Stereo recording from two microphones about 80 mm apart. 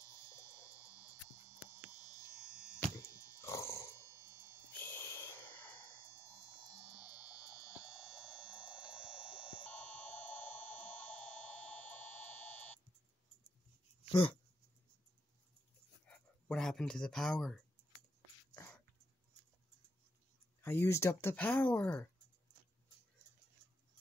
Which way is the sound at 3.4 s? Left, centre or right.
Left.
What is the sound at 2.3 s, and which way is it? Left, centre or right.
Electric shaver, centre.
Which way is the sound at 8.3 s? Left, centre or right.
Centre.